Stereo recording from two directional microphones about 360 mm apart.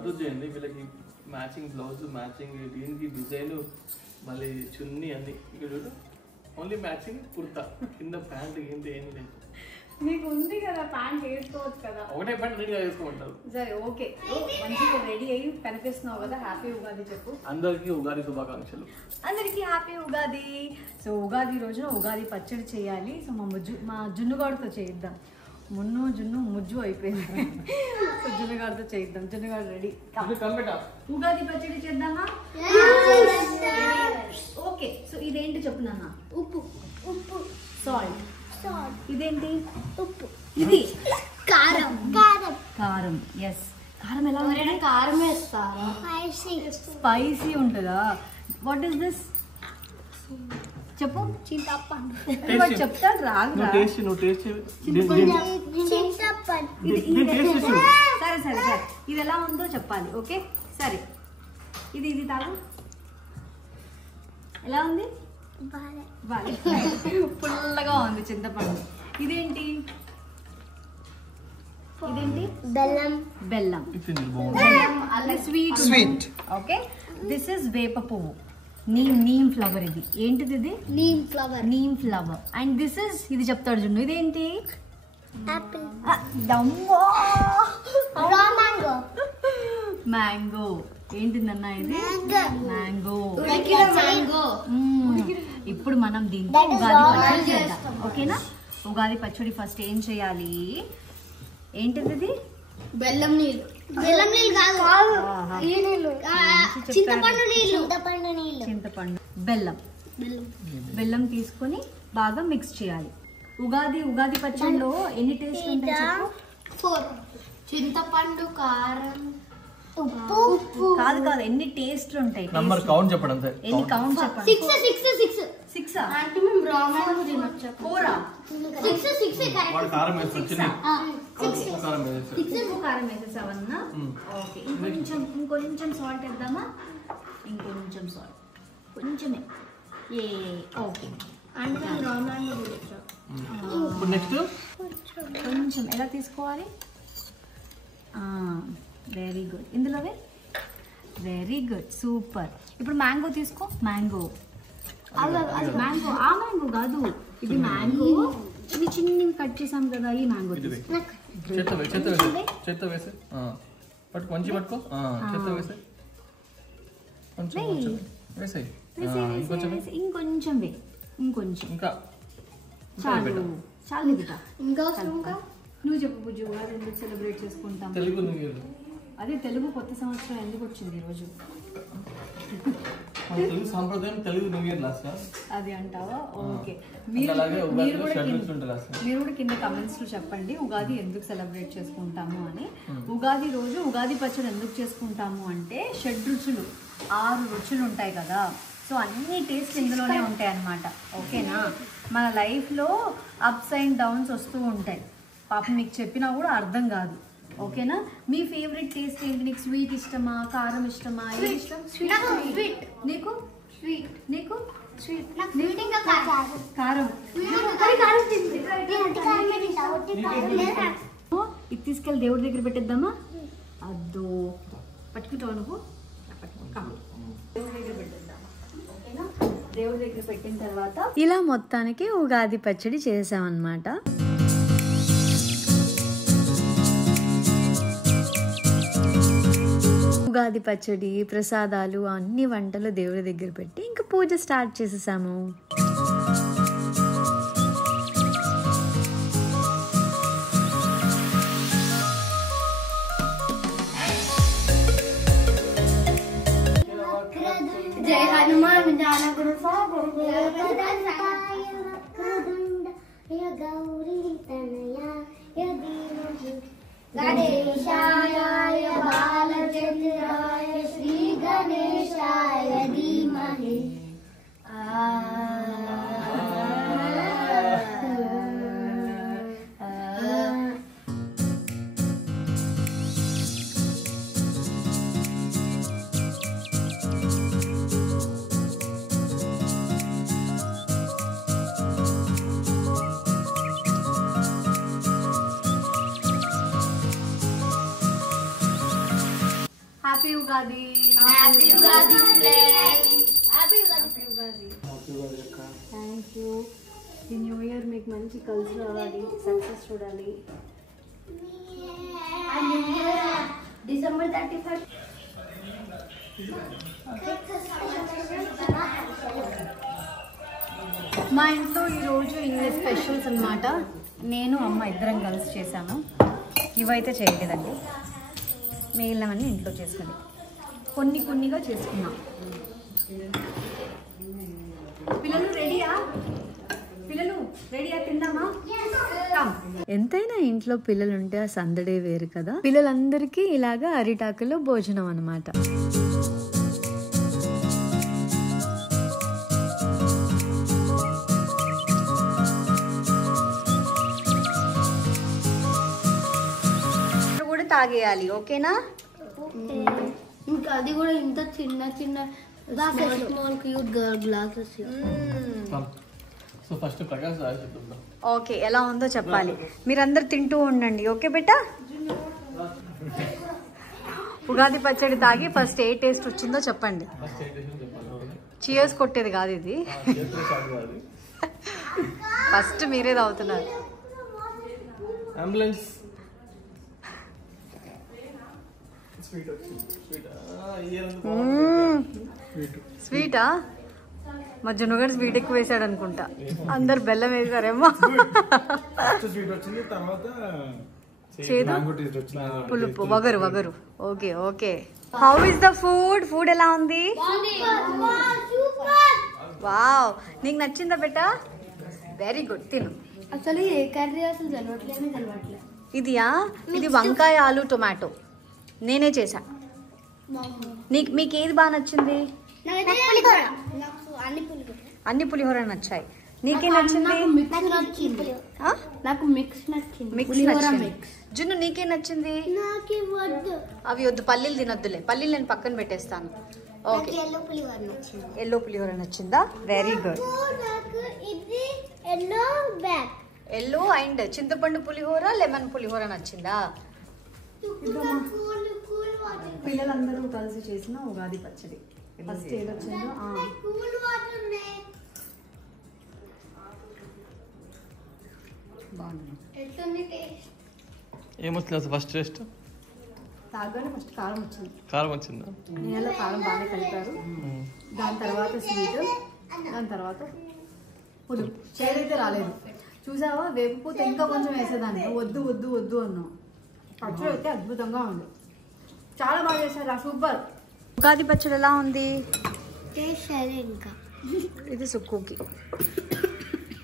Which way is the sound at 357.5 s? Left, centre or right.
Centre.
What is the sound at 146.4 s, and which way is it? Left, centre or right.
A woman's voice, centre.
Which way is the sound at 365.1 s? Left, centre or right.
Centre.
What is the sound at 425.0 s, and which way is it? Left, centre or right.
A woman's voice, centre.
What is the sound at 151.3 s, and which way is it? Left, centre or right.
A woman's voice, centre.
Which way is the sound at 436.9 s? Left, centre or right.
Centre.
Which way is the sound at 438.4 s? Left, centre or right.
Centre.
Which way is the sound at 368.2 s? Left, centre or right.
Centre.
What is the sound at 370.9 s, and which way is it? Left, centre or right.
Speech, centre.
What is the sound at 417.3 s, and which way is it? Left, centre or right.
A woman's voice, centre.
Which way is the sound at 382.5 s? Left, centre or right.
Centre.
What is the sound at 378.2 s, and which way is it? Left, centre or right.
A woman's voice, centre.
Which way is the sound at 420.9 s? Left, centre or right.
Centre.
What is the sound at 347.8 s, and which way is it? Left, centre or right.
Music, centre.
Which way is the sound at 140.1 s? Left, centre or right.
Centre.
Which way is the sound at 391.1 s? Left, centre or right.
Centre.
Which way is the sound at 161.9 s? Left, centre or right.
Centre.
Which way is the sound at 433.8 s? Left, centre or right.
Centre.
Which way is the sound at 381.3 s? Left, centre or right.
Centre.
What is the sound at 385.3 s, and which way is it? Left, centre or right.
A woman's voice, left.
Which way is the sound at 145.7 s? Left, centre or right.
Centre.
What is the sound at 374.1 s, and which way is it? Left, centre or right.
A woman's voice, centre.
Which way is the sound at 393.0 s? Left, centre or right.
Centre.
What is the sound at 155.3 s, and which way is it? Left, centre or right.
A woman's voice, centre.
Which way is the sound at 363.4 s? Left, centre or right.
Left.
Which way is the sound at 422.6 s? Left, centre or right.
Left.